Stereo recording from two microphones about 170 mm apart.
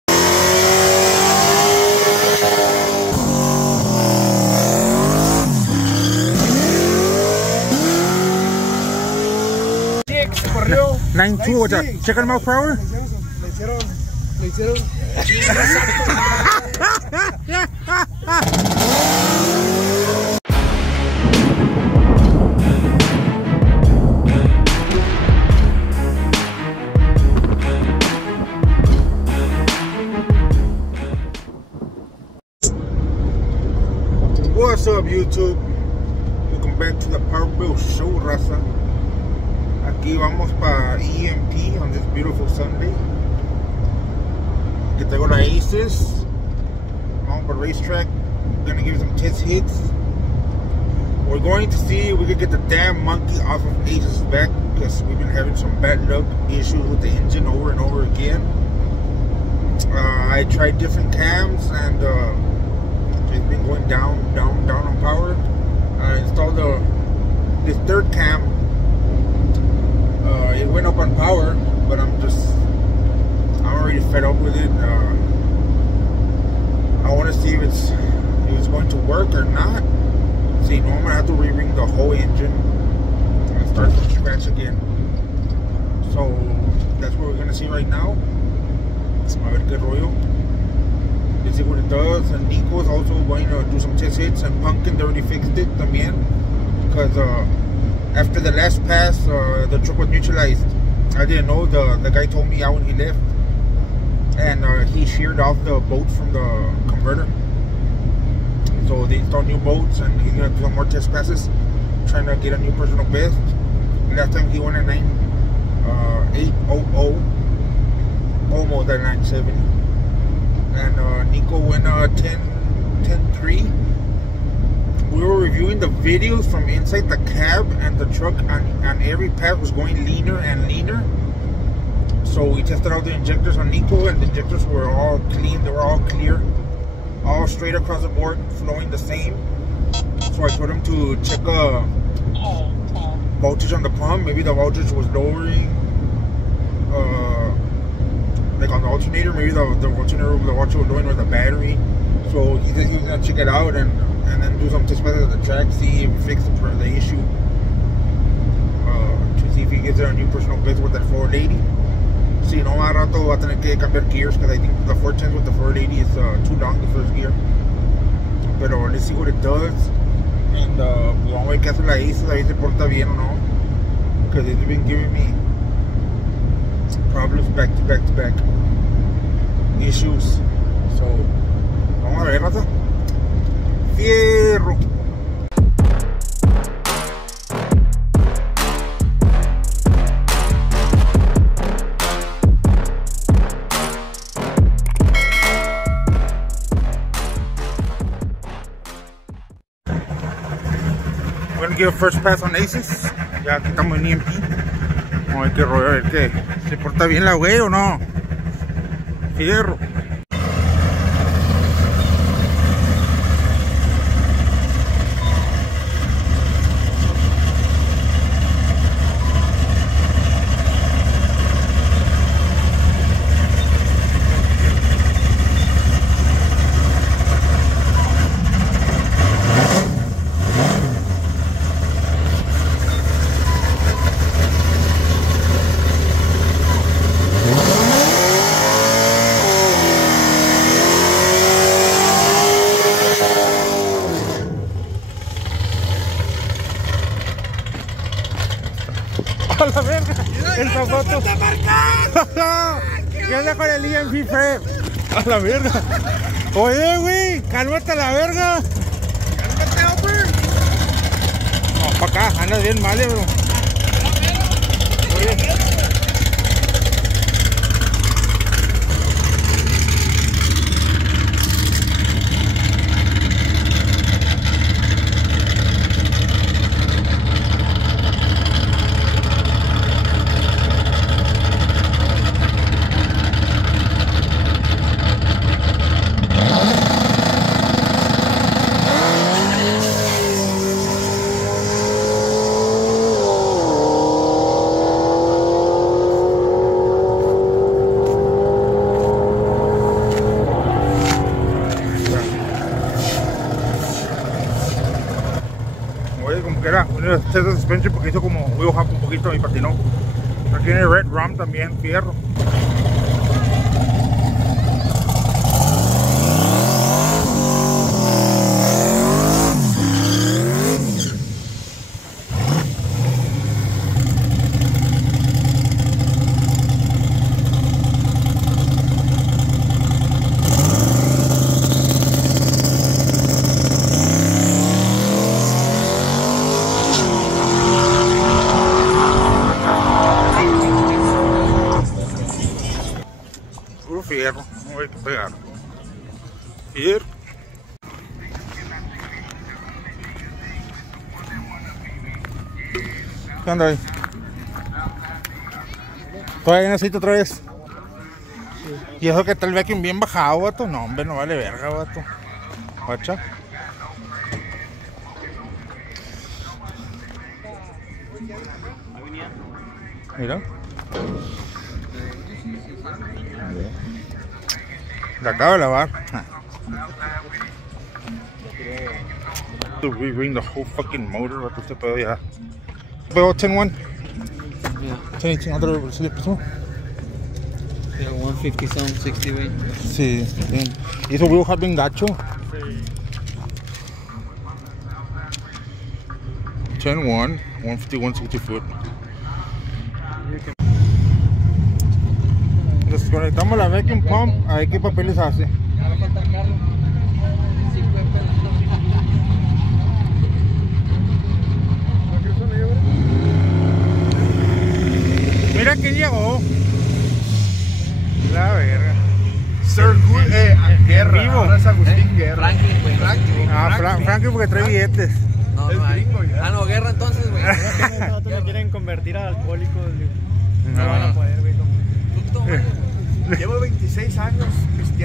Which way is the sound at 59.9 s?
20° left (ahead or behind).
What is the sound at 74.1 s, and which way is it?
Speech, 25° left (ahead or behind).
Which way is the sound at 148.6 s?
20° left (ahead or behind).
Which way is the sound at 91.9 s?
25° left (ahead or behind).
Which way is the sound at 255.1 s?
20° left (ahead or behind).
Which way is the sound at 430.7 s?
10° left (ahead or behind).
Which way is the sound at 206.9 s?
20° left (ahead or behind).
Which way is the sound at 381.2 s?
Centre (ahead or behind).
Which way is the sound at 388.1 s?
45° left (ahead or behind).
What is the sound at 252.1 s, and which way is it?
Speech, 5° left (ahead or behind).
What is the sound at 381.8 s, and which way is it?
Speech, 15° left (ahead or behind).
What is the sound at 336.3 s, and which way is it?
Vehicle, 30° left (ahead or behind).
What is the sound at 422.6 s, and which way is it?
Speech, 60° left (ahead or behind).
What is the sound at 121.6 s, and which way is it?
Vehicle, 25° left (ahead or behind).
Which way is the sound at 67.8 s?
25° left (ahead or behind).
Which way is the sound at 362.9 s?
10° left (ahead or behind).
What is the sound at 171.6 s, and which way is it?
Speech, 15° left (ahead or behind).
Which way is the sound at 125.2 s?
25° left (ahead or behind).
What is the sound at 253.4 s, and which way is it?
Speech, 20° left (ahead or behind).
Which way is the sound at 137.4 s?
20° left (ahead or behind).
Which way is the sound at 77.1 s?
25° left (ahead or behind).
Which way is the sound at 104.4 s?
25° left (ahead or behind).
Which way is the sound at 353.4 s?
5° left (ahead or behind).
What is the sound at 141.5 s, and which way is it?
Speech, 15° left (ahead or behind).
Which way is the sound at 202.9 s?
15° right (ahead or behind).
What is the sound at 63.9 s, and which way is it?
Speech, 25° left (ahead or behind).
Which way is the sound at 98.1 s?
25° left (ahead or behind).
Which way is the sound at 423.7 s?
Centre (ahead or behind).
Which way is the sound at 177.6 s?
20° left (ahead or behind).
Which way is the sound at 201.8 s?
10° left (ahead or behind).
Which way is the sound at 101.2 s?
25° left (ahead or behind).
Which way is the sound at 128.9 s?
20° left (ahead or behind).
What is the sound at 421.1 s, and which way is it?
Speech, 15° left (ahead or behind).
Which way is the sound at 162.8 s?
20° left (ahead or behind).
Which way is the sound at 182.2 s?
15° left (ahead or behind).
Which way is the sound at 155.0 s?
25° left (ahead or behind).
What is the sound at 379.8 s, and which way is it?
Speech, 15° left (ahead or behind).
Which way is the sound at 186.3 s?
Centre (ahead or behind).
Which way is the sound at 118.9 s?
25° left (ahead or behind).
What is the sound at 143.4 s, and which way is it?
Speech, 20° left (ahead or behind).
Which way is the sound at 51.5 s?
25° left (ahead or behind).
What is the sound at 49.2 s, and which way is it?
Speech, 25° left (ahead or behind).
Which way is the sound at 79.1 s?
25° left (ahead or behind).